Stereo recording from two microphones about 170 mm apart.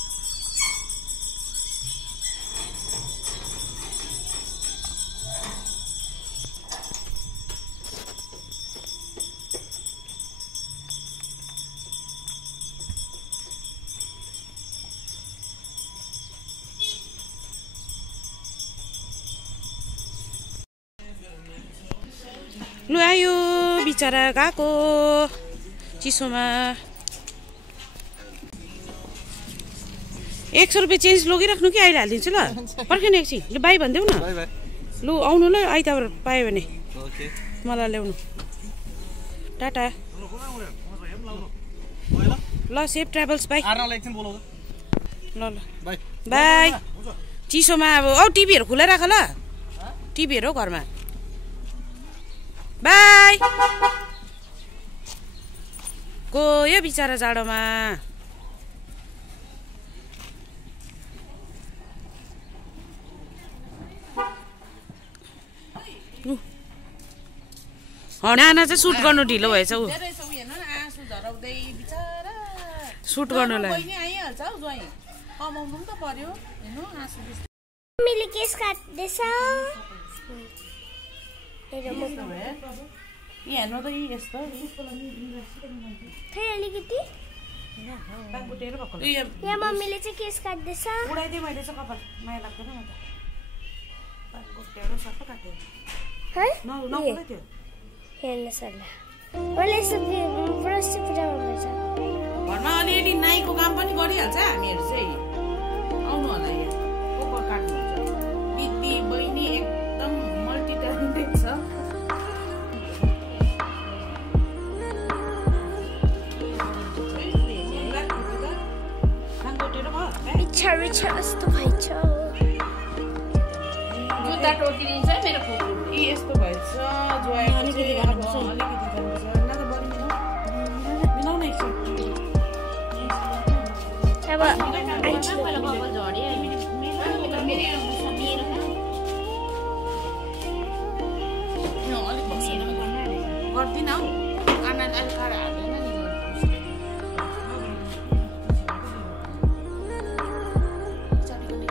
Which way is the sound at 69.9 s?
5° left (ahead or behind).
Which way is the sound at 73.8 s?
20° right (ahead or behind).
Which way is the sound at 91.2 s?
15° right (ahead or behind).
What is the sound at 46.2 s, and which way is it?
Speech, centre (ahead or behind).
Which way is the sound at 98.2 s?
10° right (ahead or behind).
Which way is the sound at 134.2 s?
15° right (ahead or behind).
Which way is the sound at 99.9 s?
10° right (ahead or behind).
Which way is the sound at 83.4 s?
15° left (ahead or behind).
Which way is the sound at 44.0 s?
10° right (ahead or behind).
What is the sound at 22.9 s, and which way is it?
Speech, centre (ahead or behind).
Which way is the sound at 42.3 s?
Centre (ahead or behind).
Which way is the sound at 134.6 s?
5° right (ahead or behind).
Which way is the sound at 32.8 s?
5° right (ahead or behind).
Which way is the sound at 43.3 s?
5° left (ahead or behind).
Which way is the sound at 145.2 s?
25° left (ahead or behind).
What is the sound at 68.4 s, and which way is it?
A child's voice, centre (ahead or behind).